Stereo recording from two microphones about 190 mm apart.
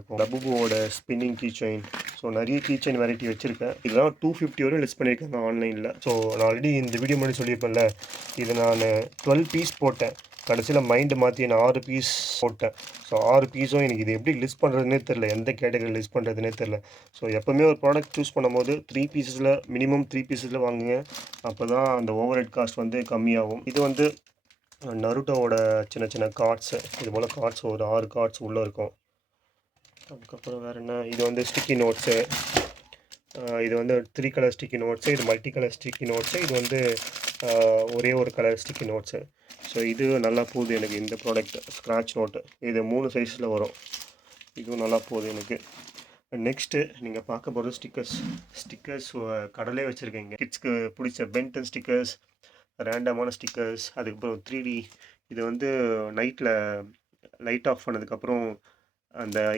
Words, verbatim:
லபுபுவோட spinning key chain. So நிறைய key chain variety வச்சுருக்கேன். இதெல்லாம் டூ ஃபிஃப்டி வரையும் லிஸ்ட் பண்ணியிருக்காங்க ஆன்லைனில். ஸோ நான் ஆல்ரெடி இந்த வீடியோ முன்னாடி சொல்லியிருப்பேன்ல, இது நான் டுவெல் பீஸ் போட்டேன். கடைசியில் மைண்டு மாற்றி நான் ஆறு பீஸ் போட்டேன். ஸோ ஆறு பீஸும் எனக்கு இது எப்படி லிஸ்ட் பண்ணுறதுனே தெரில, எந்த கேட்டகரி லிஸ்ட் பண்ணுறதுனே தெரில. ஸோ எப்போவுமே ஒரு ப்ராடக்ட் சூஸ் பண்ணும்போது த்ரீ பீஸஸில் மினிமம் த்ரீ பீஸஸில் வாங்குங்க. அப்போ தான் அந்த ஓவர் ஹெட் காஸ்ட் வந்து கம்மியாகும். இது வந்து நருட்டோவோட சின்ன சின்ன கார்ட்ஸு. இது போல் கார்ட்ஸ் ஒரு ஆறு கார்ட்ஸ் உள்ளே இருக்கும். அதுக்கப்புறம் வேறு என்ன, இது வந்து ஸ்டிக்கி நோட்ஸு. இது வந்து த்ரீ கலர் ஸ்டிக்கி நோட்ஸு, இது மல்டி கலர் ஸ்டிக்கி நோட்ஸு, இது வந்து ஒரே ஒரு கலர் ஸ்டிக்கி நோட்ஸு. ஸோ இது நல்லா போகுது எனக்கு இந்த ப்ராடக்ட். ஸ்க்ராட்ச் நோட்டு இது மூணு சைஸில் வரும். இதுவும் நல்லா போகுது எனக்கு. நெக்ஸ்ட்டு நீங்கள் பார்க்க போகிறது ஸ்டிக்கர்ஸ். ஸ்டிக்கர்ஸ் கடலே வச்சுருக்கீங்க. கிட்ஸ்க்கு பிடிச்ச பென்டன் ஸ்டிக்கர்ஸ், ரேண்டமான ஸ்டிக்கர்ஸ். அதுக்கப்புறம் த்ரீ டி. இது வந்து நைட்டில் லைட் ஆஃப் பண்ணதுக்கப்புறம் அந்த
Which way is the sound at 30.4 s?
Centre (ahead or behind).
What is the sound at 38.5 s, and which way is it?
Speech, 10° right (ahead or behind).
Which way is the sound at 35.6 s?
10° right (ahead or behind).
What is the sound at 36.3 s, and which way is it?
Speech, 10° left (ahead or behind).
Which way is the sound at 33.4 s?
5° right (ahead or behind).